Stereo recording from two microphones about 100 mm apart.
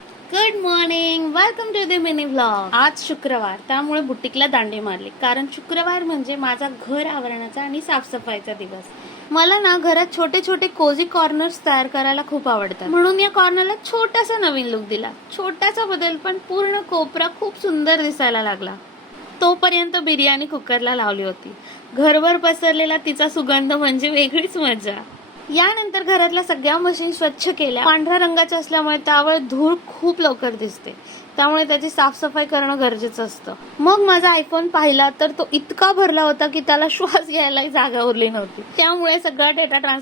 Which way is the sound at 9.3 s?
45° left (ahead or behind).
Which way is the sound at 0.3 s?
85° left.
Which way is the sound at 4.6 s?
65° left (ahead or behind).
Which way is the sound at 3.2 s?
65° left (ahead or behind).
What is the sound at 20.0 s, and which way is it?
A woman's voice, 50° left (ahead or behind).